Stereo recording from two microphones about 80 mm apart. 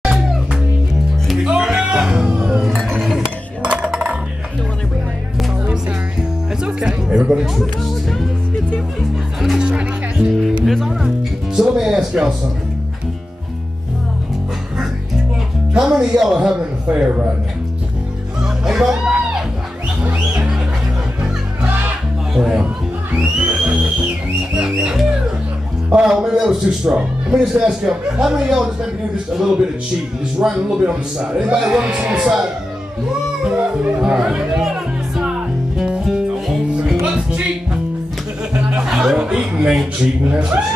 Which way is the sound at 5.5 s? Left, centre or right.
Centre.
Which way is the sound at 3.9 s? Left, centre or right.
Centre.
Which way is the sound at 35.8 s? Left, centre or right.
Centre.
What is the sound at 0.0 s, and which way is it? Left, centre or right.
Music, centre.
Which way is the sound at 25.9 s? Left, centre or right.
Centre.